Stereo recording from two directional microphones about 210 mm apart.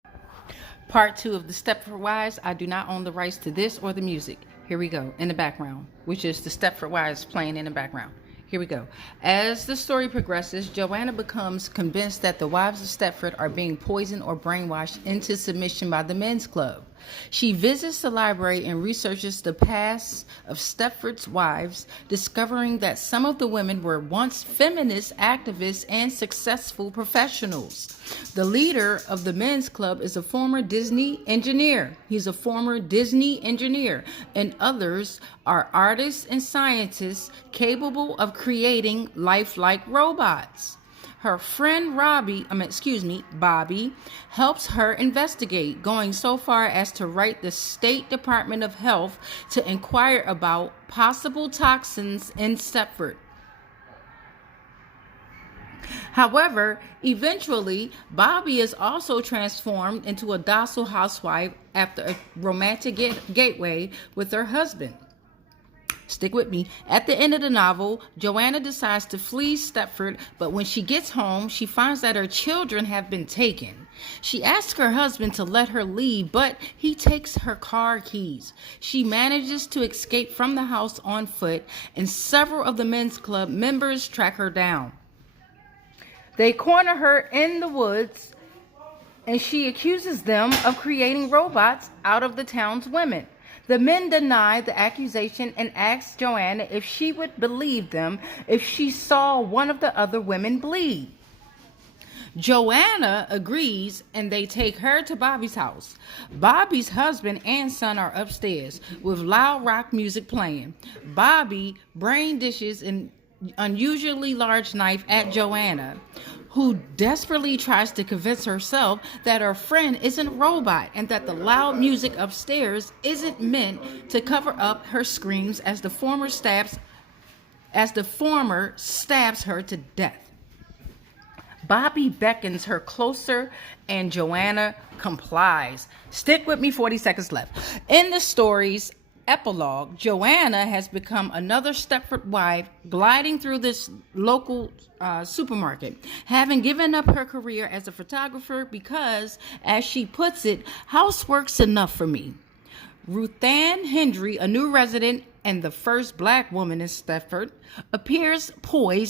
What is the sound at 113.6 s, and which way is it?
Speech, 25° right (ahead or behind).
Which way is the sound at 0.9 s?
5° right (ahead or behind).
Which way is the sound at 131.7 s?
10° left (ahead or behind).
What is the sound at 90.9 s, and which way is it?
A woman's voice, 10° left (ahead or behind).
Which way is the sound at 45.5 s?
20° right (ahead or behind).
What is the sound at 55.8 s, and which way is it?
A woman's voice, 10° right (ahead or behind).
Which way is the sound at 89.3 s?
10° left (ahead or behind).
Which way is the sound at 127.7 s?
20° right (ahead or behind).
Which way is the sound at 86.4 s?
10° left (ahead or behind).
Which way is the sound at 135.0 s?
10° right (ahead or behind).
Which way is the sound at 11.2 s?
15° right (ahead or behind).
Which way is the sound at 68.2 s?
25° right (ahead or behind).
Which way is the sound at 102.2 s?
30° right (ahead or behind).